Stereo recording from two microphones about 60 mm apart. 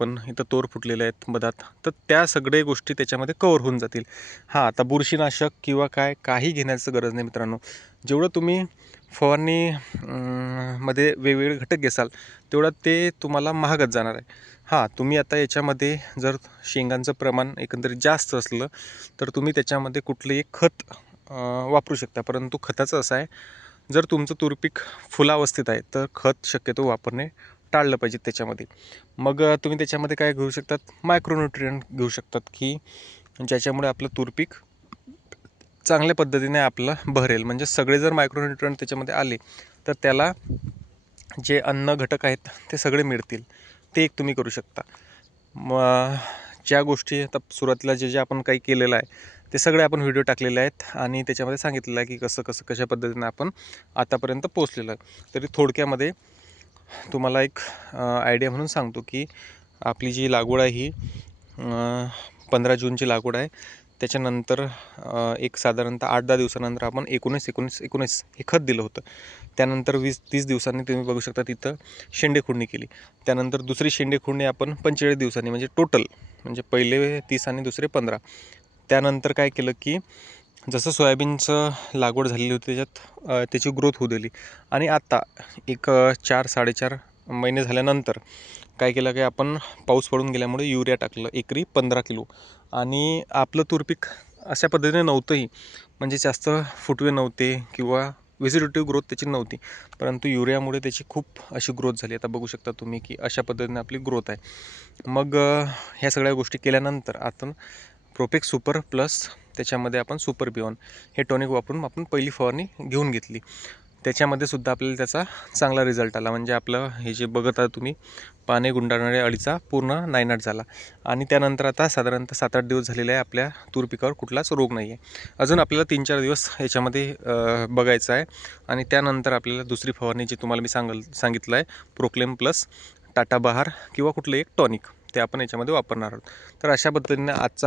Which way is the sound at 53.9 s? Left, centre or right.
Left.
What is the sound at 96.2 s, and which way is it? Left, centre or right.
Speech, left.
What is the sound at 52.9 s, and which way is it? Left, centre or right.
Speech, left.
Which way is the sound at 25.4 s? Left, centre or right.
Left.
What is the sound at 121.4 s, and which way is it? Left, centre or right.
Speech, left.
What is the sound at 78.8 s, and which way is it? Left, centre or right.
Speech, left.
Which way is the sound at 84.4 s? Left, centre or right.
Left.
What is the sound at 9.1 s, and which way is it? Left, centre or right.
Speech, left.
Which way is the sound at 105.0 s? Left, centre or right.
Left.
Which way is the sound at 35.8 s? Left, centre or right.
Left.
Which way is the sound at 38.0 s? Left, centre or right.
Left.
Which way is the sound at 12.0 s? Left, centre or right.
Left.